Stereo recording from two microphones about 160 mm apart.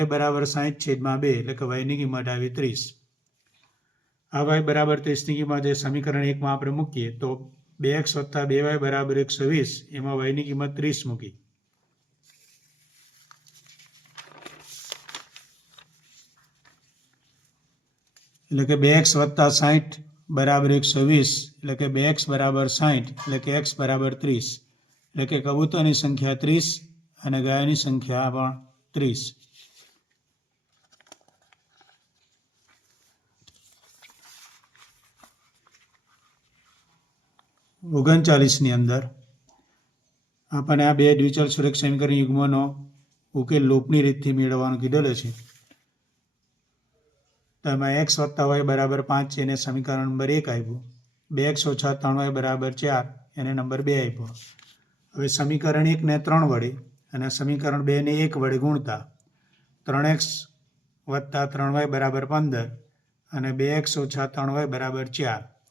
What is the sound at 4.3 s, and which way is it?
Speech, 10° left (ahead or behind).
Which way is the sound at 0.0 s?
15° left (ahead or behind).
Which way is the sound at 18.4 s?
25° left (ahead or behind).